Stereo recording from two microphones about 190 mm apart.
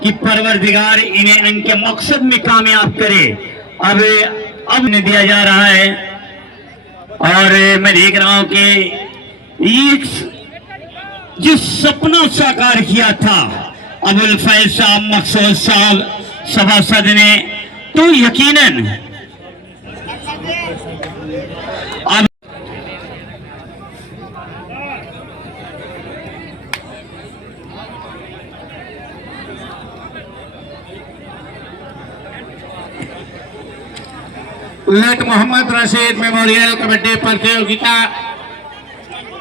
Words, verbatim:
कि परवरदिगार इन्हें इनके मकसद में कामयाब करे। अब अब ने दिया जा रहा है और मैं देख रहा हूं कि ये जिस सपना साकार किया था अबुल फैज साहब मकसूद साहब सभासद ने, तो यकीनन अब उलट मोहम्मद रशीद मेमोरियल कबड्डी प्रतियोगिता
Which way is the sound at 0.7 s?
25° left (ahead or behind).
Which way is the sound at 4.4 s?
25° left (ahead or behind).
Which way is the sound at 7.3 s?
10° right (ahead or behind).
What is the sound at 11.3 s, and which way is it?
A man's voice, 20° left (ahead or behind).